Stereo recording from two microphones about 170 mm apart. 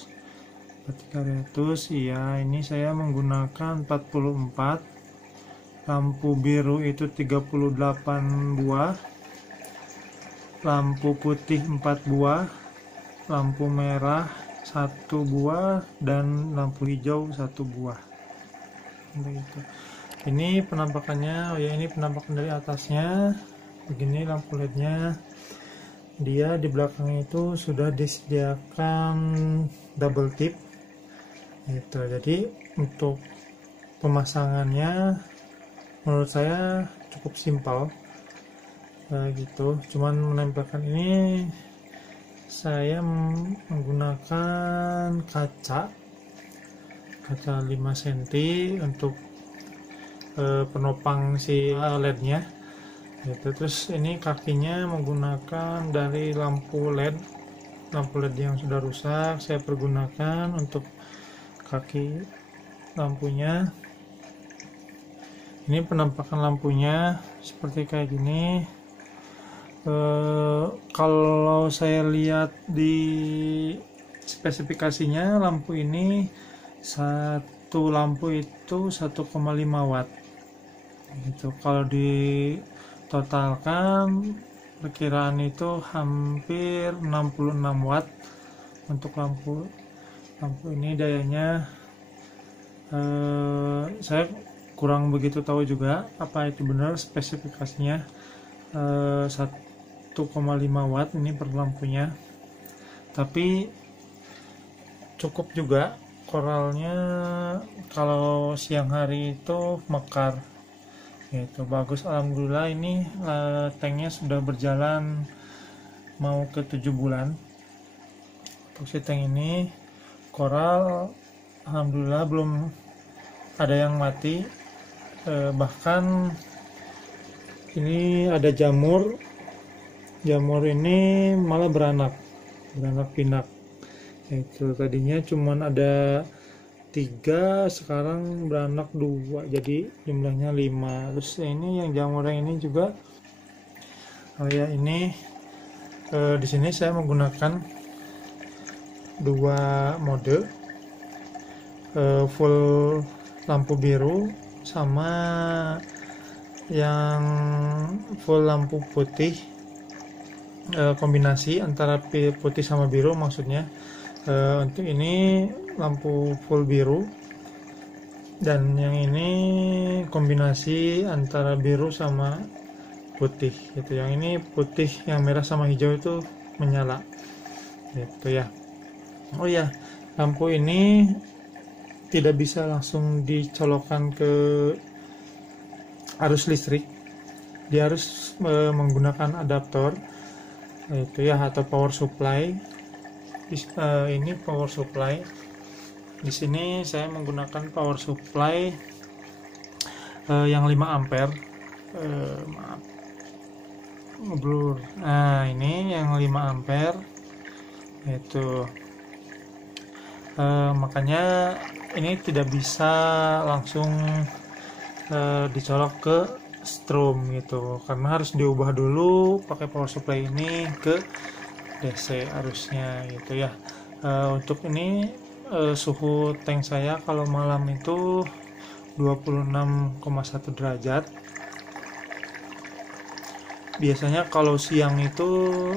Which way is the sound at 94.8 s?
5° left (ahead or behind).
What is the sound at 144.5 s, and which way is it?
Speech, 5° left (ahead or behind).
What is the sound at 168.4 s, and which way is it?
Speech, 15° left (ahead or behind).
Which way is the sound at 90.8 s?
10° left (ahead or behind).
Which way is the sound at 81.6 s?
5° left (ahead or behind).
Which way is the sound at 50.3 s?
5° left (ahead or behind).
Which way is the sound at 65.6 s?
Centre (ahead or behind).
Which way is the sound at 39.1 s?
15° left (ahead or behind).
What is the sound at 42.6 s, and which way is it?
Speech, 10° left (ahead or behind).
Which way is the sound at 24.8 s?
10° left (ahead or behind).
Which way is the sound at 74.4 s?
5° left (ahead or behind).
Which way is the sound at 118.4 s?
10° left (ahead or behind).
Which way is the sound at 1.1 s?
5° left (ahead or behind).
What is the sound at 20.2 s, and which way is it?
Speech, centre (ahead or behind).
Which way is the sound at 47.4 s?
10° left (ahead or behind).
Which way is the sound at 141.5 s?
5° left (ahead or behind).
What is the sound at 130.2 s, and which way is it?
Speech, 5° left (ahead or behind).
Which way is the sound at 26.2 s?
15° left (ahead or behind).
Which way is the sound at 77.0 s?
5° left (ahead or behind).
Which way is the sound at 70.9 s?
10° left (ahead or behind).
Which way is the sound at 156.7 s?
5° left (ahead or behind).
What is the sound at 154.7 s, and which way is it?
Speech, 5° left (ahead or behind).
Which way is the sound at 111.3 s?
10° left (ahead or behind).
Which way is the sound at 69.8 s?
10° left (ahead or behind).